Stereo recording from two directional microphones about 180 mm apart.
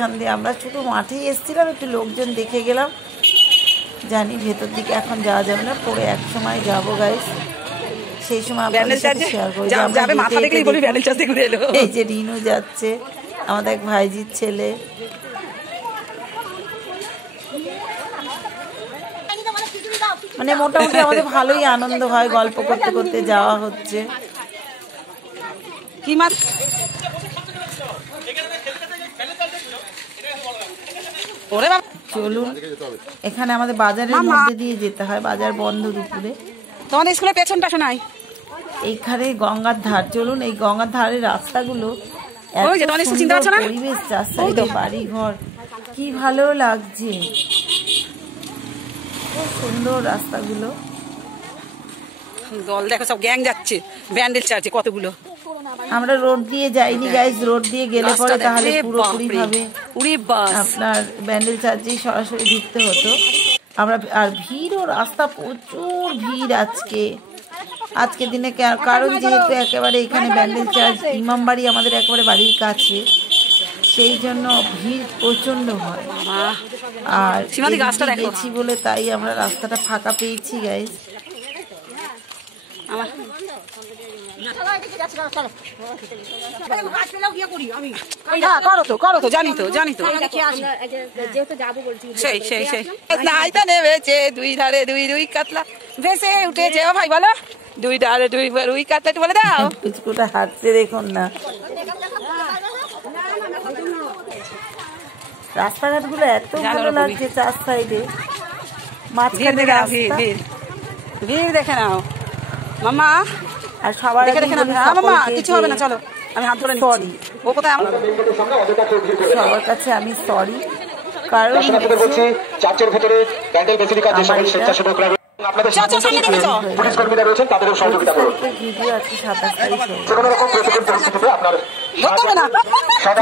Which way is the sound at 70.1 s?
20° right (ahead or behind).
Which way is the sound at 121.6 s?
35° left (ahead or behind).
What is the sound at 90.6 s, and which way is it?
A woman's voice, 50° right (ahead or behind).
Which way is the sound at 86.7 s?
30° right (ahead or behind).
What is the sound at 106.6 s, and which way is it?
A woman's voice, 10° left (ahead or behind).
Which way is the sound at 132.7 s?
35° left (ahead or behind).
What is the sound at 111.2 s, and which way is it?
Speech, 10° left (ahead or behind).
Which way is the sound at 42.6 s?
5° left (ahead or behind).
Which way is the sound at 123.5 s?
60° left (ahead or behind).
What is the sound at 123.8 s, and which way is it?
A man's voice, 35° left (ahead or behind).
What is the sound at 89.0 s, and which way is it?
Speech, 5° right (ahead or behind).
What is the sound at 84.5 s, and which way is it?
A woman's voice, 25° right (ahead or behind).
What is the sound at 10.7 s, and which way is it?
A woman's voice, 10° left (ahead or behind).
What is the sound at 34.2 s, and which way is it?
Speech, 10° left (ahead or behind).